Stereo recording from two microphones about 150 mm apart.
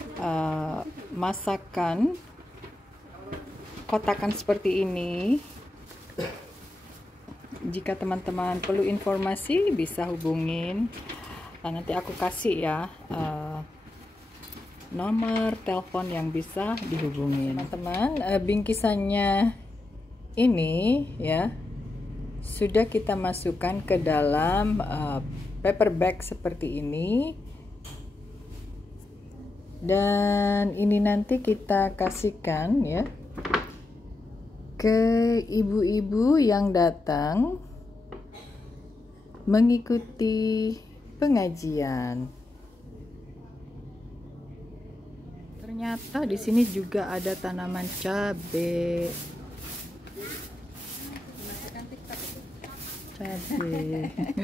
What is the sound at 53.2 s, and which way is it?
Speech, centre (ahead or behind).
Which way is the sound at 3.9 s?
5° left (ahead or behind).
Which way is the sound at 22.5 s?
10° left (ahead or behind).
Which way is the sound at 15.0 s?
10° left (ahead or behind).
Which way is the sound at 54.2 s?
55° left (ahead or behind).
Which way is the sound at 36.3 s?
25° left (ahead or behind).